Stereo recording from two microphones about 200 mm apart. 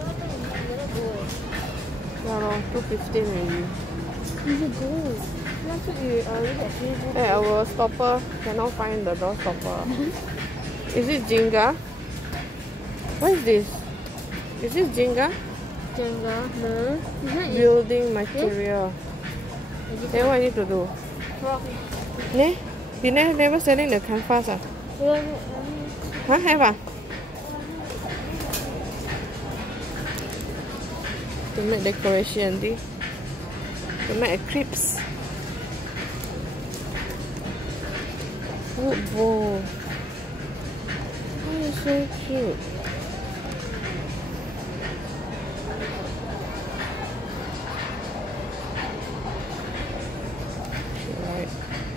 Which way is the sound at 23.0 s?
35° right (ahead or behind).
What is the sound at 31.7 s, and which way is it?
Speech, 20° right (ahead or behind).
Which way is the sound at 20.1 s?
5° right (ahead or behind).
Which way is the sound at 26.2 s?
40° right (ahead or behind).